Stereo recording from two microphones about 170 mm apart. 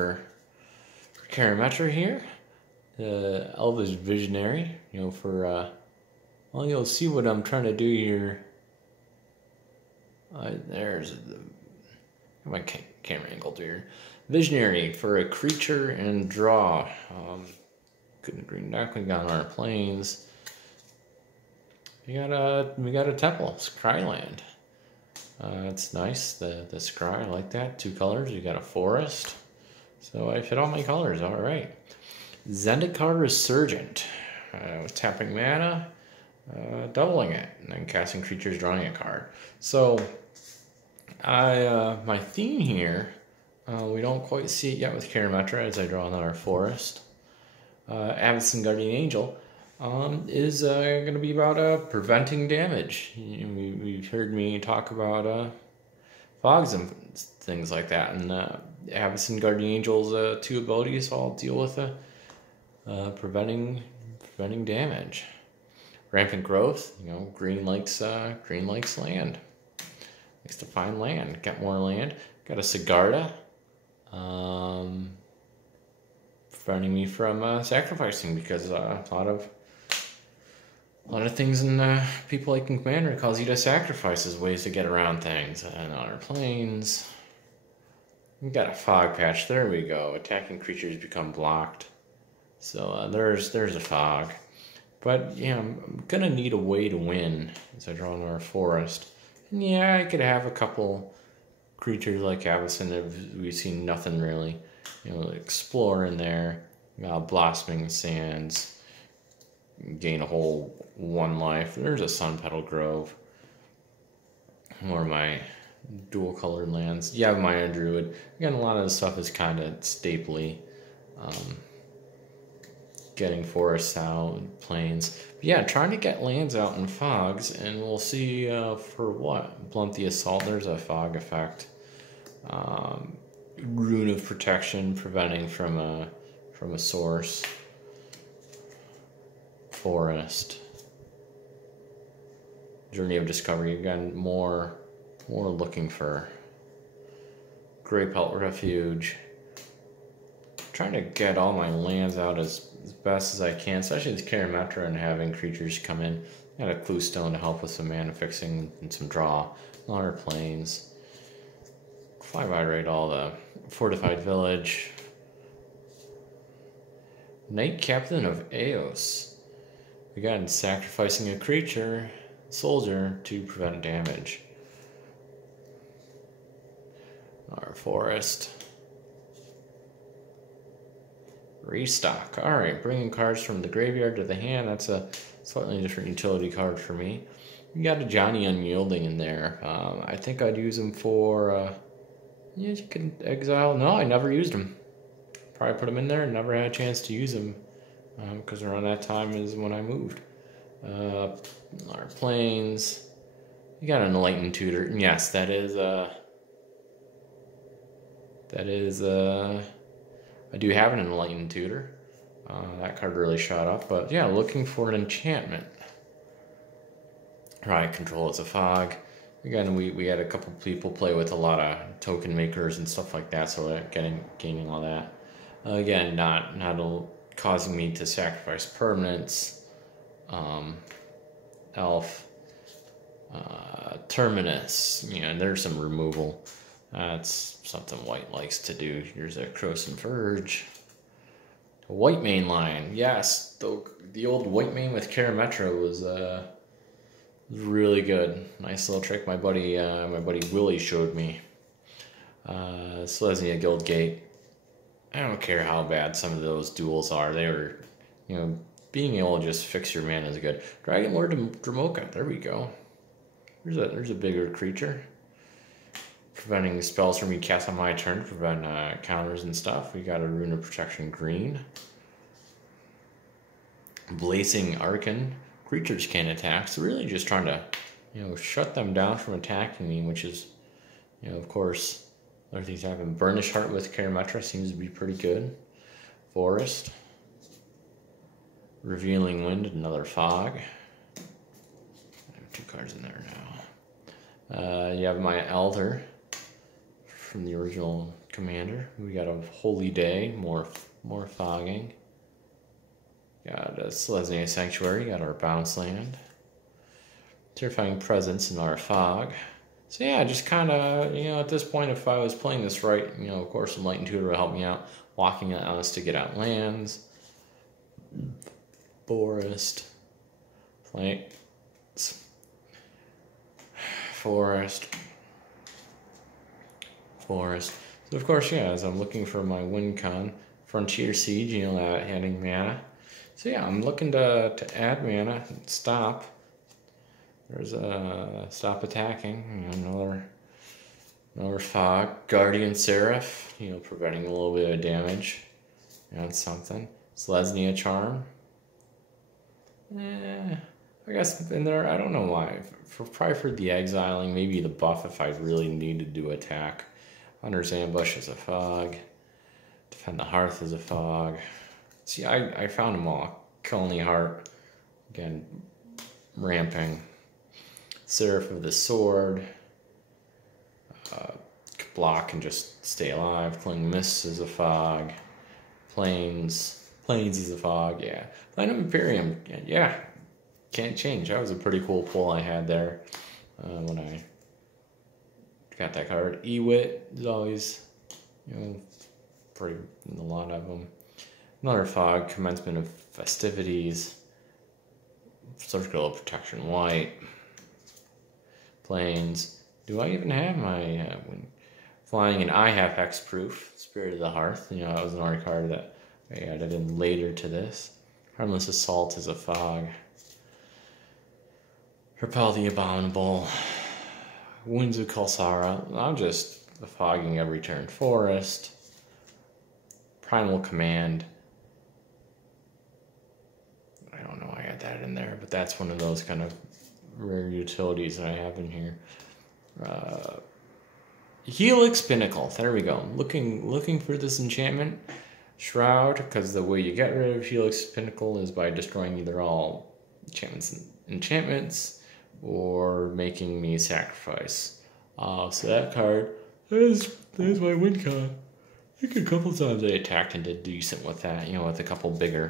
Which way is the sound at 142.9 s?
50° right (ahead or behind).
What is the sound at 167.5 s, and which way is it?
Speech, 50° right (ahead or behind).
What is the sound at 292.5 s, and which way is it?
Speech, 45° right (ahead or behind).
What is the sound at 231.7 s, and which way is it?
Speech, 55° right (ahead or behind).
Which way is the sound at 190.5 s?
55° right (ahead or behind).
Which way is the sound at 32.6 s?
40° right (ahead or behind).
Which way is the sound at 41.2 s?
50° right (ahead or behind).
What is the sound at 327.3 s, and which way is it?
Speech, 50° right (ahead or behind).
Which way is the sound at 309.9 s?
45° right (ahead or behind).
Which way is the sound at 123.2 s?
50° right (ahead or behind).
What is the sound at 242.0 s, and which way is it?
Speech, 50° right (ahead or behind).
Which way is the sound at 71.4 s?
45° right (ahead or behind).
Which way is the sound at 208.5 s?
50° right (ahead or behind).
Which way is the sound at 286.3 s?
55° right (ahead or behind).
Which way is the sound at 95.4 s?
45° right (ahead or behind).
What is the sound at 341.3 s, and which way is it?
Speech, 50° right (ahead or behind).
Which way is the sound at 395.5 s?
40° right (ahead or behind).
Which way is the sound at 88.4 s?
50° right (ahead or behind).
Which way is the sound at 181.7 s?
45° right (ahead or behind).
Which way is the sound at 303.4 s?
50° right (ahead or behind).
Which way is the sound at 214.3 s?
55° right (ahead or behind).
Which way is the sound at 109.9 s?
50° right (ahead or behind).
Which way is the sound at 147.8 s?
50° right (ahead or behind).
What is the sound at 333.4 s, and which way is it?
Speech, 55° right (ahead or behind).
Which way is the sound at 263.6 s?
50° right (ahead or behind).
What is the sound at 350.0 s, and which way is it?
Speech, 50° right (ahead or behind).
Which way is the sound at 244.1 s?
55° right (ahead or behind).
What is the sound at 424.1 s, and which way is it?
Speech, 45° right (ahead or behind).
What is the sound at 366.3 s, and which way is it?
Speech, 50° right (ahead or behind).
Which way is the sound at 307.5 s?
50° right (ahead or behind).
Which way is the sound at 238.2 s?
50° right (ahead or behind).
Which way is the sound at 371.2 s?
55° right (ahead or behind).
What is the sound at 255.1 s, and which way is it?
Speech, 50° right (ahead or behind).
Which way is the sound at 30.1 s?
45° right (ahead or behind).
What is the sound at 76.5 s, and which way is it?
Speech, 40° right (ahead or behind).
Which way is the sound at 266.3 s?
55° right (ahead or behind).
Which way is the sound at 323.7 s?
55° right (ahead or behind).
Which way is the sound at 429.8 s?
45° right (ahead or behind).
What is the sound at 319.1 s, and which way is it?
Speech, 50° right (ahead or behind).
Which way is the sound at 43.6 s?
55° right (ahead or behind).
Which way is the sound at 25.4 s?
50° right (ahead or behind).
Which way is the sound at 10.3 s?
35° right (ahead or behind).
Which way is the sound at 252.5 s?
50° right (ahead or behind).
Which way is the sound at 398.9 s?
45° right (ahead or behind).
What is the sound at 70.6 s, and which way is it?
Speech, 50° right (ahead or behind).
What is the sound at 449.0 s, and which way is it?
Speech, 40° right (ahead or behind).